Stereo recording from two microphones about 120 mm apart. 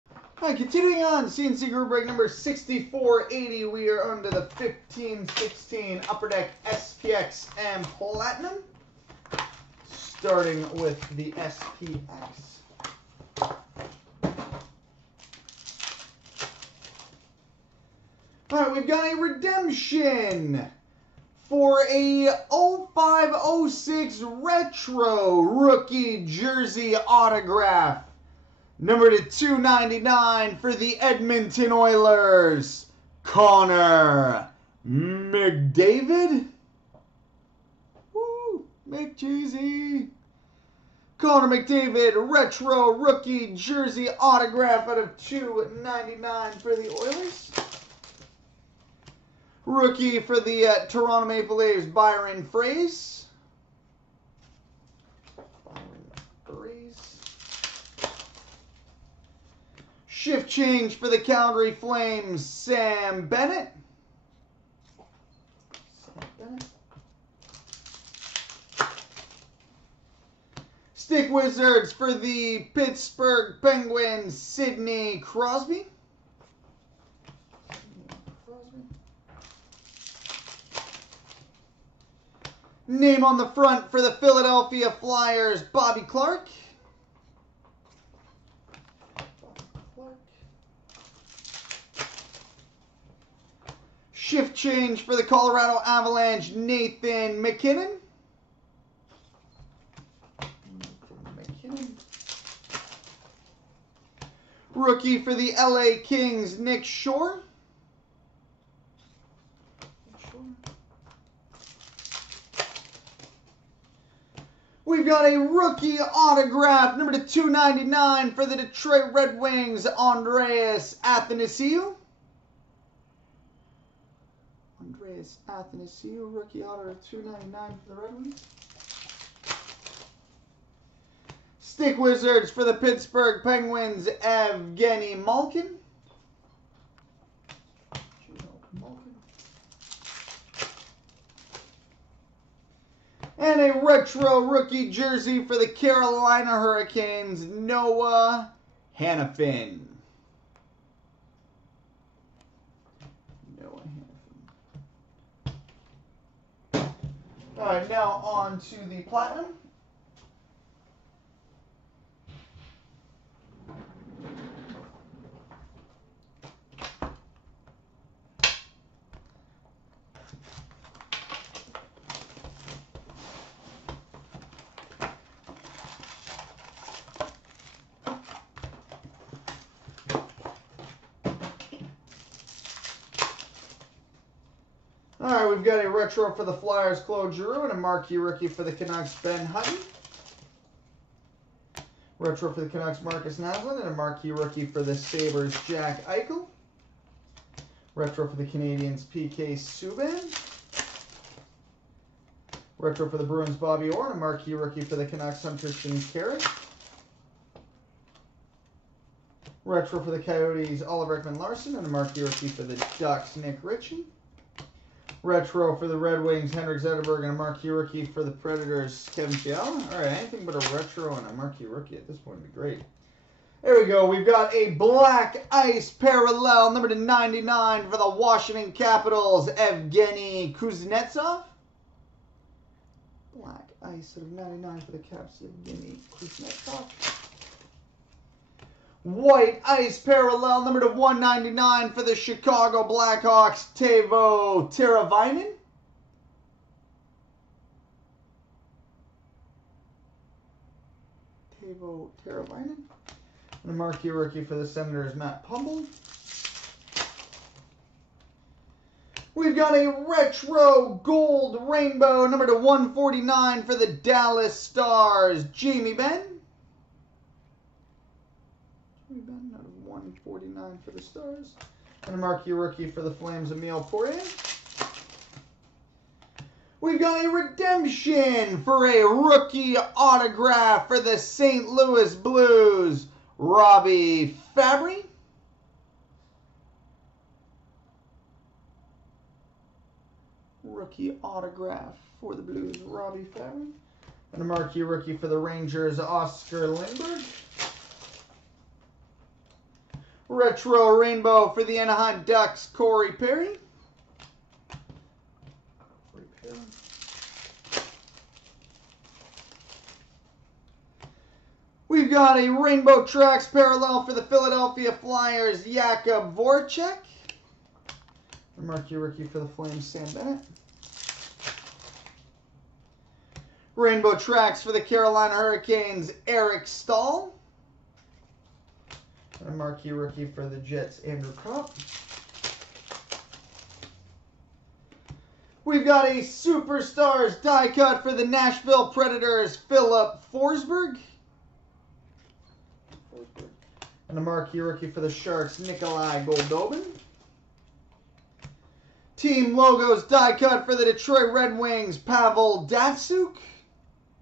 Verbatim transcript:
Alright, continuing on, C N C group break number sixty-four eighty, we are under the fifteen sixteen Upper Deck S P X and Platinum. Starting with the S P X. Alright, we've got a redemption for a oh five oh six Retro Rookie Jersey Autograph. Number to two ninety-nine for the Edmonton Oilers, Connor McDavid. Woo, McCheesy. Connor McDavid, Retro Rookie Jersey Autograph out of two ninety-nine for the Oilers. Rookie for the uh, Toronto Maple Leafs, Byron Froese. Shift change for the Calgary Flames, Sam Bennett. Sam Bennett. Stick Wizards for the Pittsburgh Penguins, Sidney Crosby. Crosby. Name on the front for the Philadelphia Flyers, Bobby Clarke. Shift change for the Colorado Avalanche, Nathan MacKinnon. MacKinnon. Rookie for the L A Kings, Nick Shore. We've got a rookie autograph, number to two ninety-nine for the Detroit Red Wings, Andreas Athanasiou. Andreas Athanasiou, rookie auto two ninety-nine for the Red Wings. Stick Wizards for the Pittsburgh Penguins, Evgeny Malkin. And a retro rookie jersey for the Carolina Hurricanes, Noah Hanifin. All right, now on to the Platinum. All right, we've got a retro for the Flyers, Claude Giroux, and a marquee rookie for the Canucks, Ben Hutton. Retro for the Canucks, Marcus Naslund, and a marquee rookie for the Sabres, Jack Eichel. Retro for the Canadiens, P K Subban. Retro for the Bruins, Bobby Orr, and a marquee rookie for the Canucks, Hunter Shinkarich. Retro for the Coyotes, Oliver Ekman-Larsson, and a marquee rookie for the Ducks, Nick Ritchie. Retro for the Red Wings, Henrik Zetterberg, and a marquee rookie for the Predators, Kevin Fiala. All right, anything but a retro and a marquee rookie at this point would be great. There we go. We've got a black ice parallel, number to ninety-nine for the Washington Capitals, Evgeny Kuznetsov. Black ice of ninety-nine for the Caps, Evgeny Kuznetsov. White ice parallel, number to one ninety-nine for the Chicago Blackhawks, Teuvo Teravainen. Teuvo Teravainen. And a marquee rookie for the Senators, Matt Pummel. We've got a retro gold rainbow, number to one forty-nine for the Dallas Stars, Jamie Benn. Jamie Benn out of one forty-nine for the Stars. And a marquee rookie for the Flames, Emile Poirier. We've got a redemption for a rookie autograph for the Saint Louis Blues, Robbie Fabry. Rookie autograph for the Blues, Robbie Fabry. And a marquee rookie for the Rangers, Oscar Lindbergh. Retro rainbow for the Anaheim Ducks, Corey Perry. Corey Perry. We've got a rainbow tracks parallel for the Philadelphia Flyers, Jakub Voracek. A marquee rookie for the Flames, Sam Bennett. Rainbow tracks for the Carolina Hurricanes, Eric Stahl. A marquee rookie for the Jets, Andrew Kopp. We've got a Superstars die cut for the Nashville Predators, Philip Forsberg. And a marquee rookie for the Sharks, Nikolai Goldobin. Team logos die cut for the Detroit Red Wings, Pavel Datsyuk.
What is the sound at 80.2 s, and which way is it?
Crumpling, 10° right (ahead or behind).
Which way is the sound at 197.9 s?
15° right (ahead or behind).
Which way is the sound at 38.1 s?
35° right (ahead or behind).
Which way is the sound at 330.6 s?
20° right (ahead or behind).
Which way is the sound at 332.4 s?
15° right (ahead or behind).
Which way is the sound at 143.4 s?
25° right (ahead or behind).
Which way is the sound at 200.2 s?
15° right (ahead or behind).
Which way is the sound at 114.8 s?
20° right (ahead or behind).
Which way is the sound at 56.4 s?
10° right (ahead or behind).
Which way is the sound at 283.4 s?
30° right (ahead or behind).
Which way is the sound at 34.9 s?
55° right (ahead or behind).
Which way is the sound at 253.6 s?
15° right (ahead or behind).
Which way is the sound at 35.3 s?
30° right (ahead or behind).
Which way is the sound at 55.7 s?
5° right (ahead or behind).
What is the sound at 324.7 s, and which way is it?
Speech, 45° right (ahead or behind).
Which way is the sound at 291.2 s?
25° right (ahead or behind).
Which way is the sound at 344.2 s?
20° right (ahead or behind).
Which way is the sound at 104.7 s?
30° right (ahead or behind).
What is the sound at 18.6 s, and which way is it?
Speech, 20° right (ahead or behind).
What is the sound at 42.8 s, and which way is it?
Speech, 30° right (ahead or behind).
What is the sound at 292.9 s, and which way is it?
Speech, 15° right (ahead or behind).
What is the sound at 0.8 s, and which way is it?
Speech, 55° right (ahead or behind).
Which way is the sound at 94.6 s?
35° right (ahead or behind).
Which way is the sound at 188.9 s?
15° right (ahead or behind).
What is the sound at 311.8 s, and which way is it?
Speech, 30° right (ahead or behind).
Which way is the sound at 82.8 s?
25° right (ahead or behind).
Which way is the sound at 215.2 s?
15° right (ahead or behind).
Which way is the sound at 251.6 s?
25° right (ahead or behind).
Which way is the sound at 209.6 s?
20° right (ahead or behind).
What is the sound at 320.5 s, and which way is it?
Crumpling, 10° right (ahead or behind).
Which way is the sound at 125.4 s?
25° right (ahead or behind).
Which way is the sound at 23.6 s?
25° right (ahead or behind).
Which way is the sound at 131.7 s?
30° right (ahead or behind).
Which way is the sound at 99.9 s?
10° right (ahead or behind).